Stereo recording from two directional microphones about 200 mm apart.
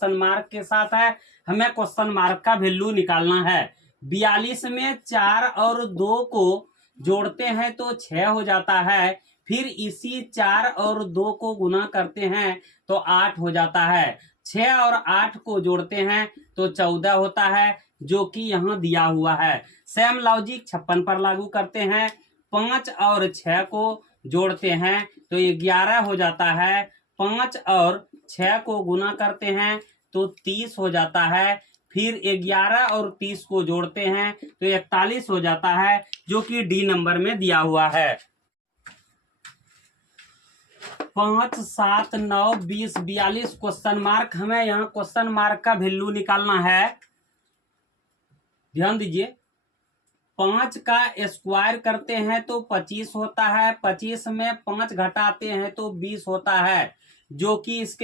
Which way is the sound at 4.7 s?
15° left (ahead or behind).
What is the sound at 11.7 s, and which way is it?
Speech, 15° left (ahead or behind).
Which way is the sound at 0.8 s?
25° left (ahead or behind).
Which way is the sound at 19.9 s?
15° left (ahead or behind).